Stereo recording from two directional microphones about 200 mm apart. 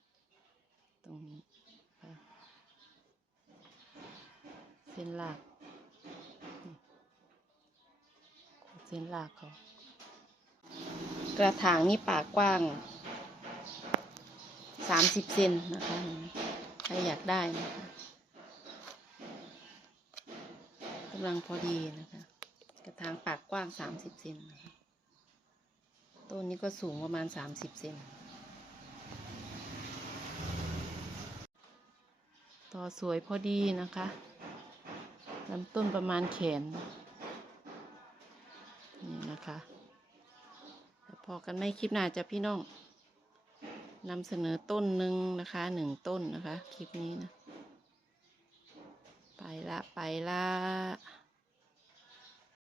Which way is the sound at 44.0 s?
Centre (ahead or behind).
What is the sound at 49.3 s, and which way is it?
Speech, centre (ahead or behind).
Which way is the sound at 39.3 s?
Centre (ahead or behind).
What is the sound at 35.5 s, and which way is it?
Speech, 5° right (ahead or behind).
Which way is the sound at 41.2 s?
Centre (ahead or behind).